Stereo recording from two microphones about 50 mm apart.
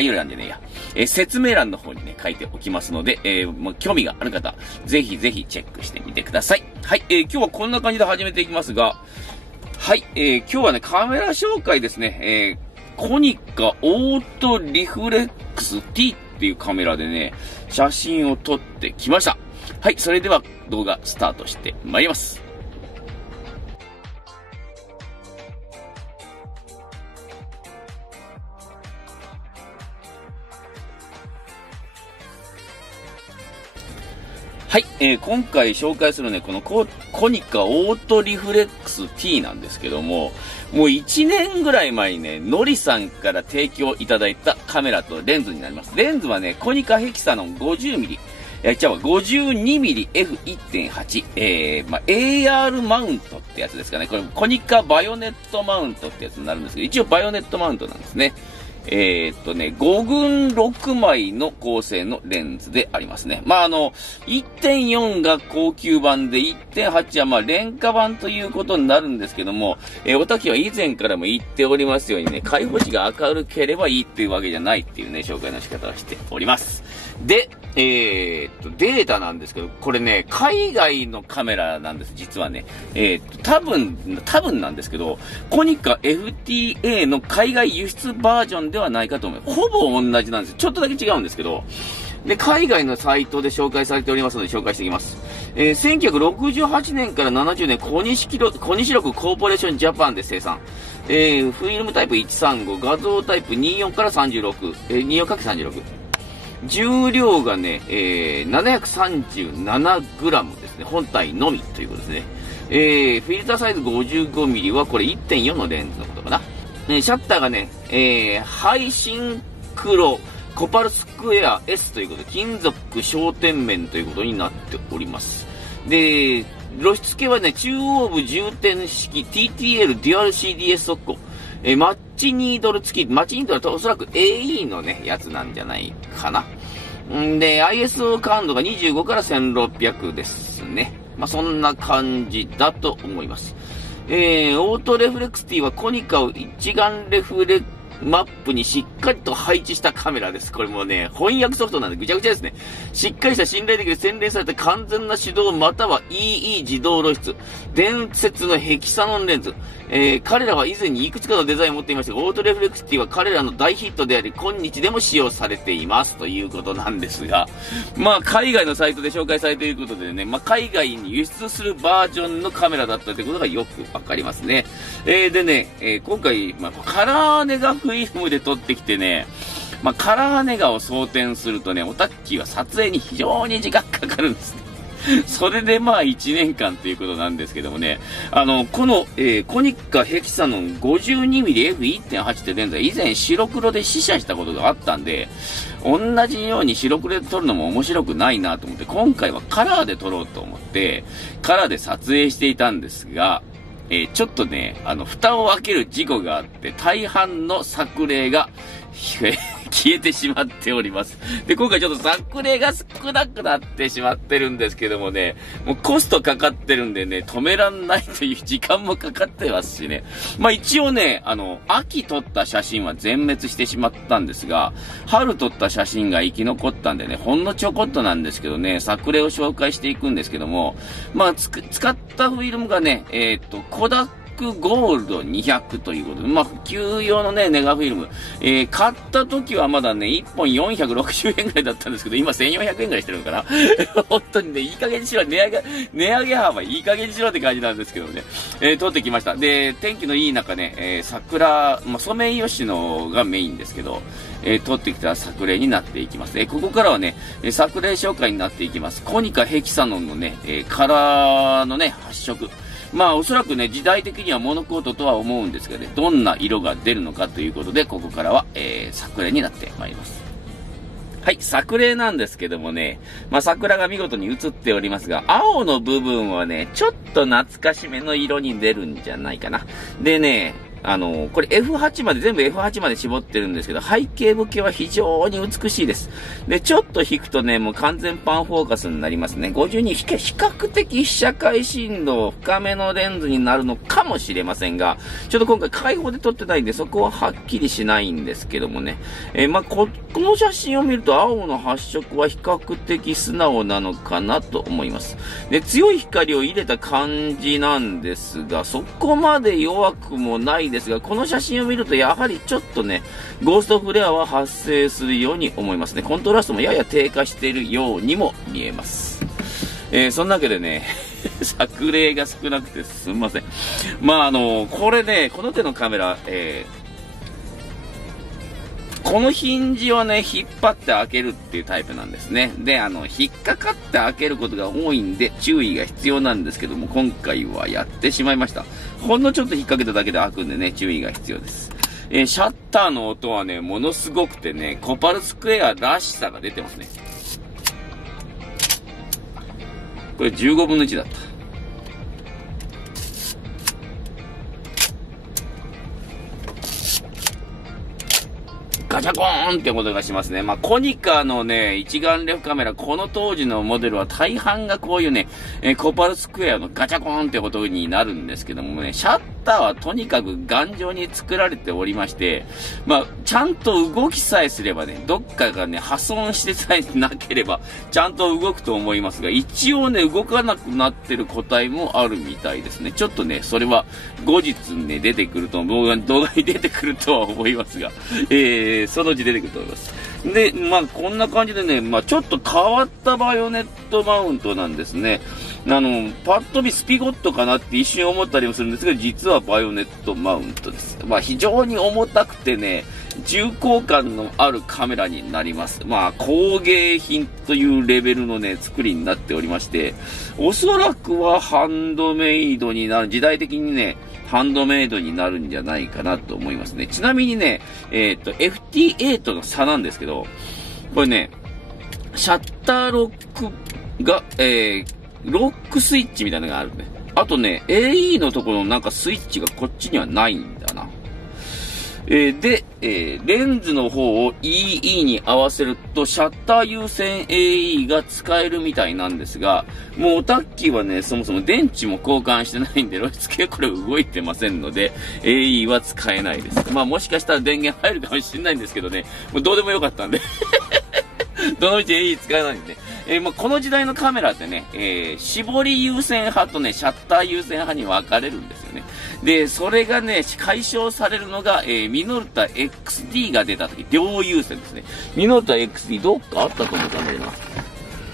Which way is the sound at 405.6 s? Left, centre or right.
Left.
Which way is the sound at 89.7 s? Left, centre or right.
Left.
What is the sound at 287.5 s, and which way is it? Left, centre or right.
Speech, left.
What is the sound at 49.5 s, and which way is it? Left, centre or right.
Speech, left.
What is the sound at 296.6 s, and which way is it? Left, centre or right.
Speech, left.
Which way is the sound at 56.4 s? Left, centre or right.
Centre.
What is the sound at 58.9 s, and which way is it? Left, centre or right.
Speech, centre.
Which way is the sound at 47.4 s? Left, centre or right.
Centre.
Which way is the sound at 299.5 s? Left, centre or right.
Left.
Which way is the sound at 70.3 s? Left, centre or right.
Right.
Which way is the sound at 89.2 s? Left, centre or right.
Right.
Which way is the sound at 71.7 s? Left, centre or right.
Right.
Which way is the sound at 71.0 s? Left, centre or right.
Centre.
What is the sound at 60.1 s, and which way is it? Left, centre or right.
Speech, left.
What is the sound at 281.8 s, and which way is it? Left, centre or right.
Speech, left.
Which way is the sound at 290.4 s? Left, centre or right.
Left.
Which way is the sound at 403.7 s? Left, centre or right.
Left.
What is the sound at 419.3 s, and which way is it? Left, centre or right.
Speech, left.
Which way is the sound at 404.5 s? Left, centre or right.
Centre.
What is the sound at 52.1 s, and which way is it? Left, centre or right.
Speech, left.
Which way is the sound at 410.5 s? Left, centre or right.
Left.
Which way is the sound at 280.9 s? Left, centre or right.
Left.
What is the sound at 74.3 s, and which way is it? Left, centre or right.
Speech, left.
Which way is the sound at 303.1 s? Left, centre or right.
Left.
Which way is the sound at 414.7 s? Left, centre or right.
Left.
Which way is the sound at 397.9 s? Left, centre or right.
Left.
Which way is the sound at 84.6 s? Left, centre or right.
Left.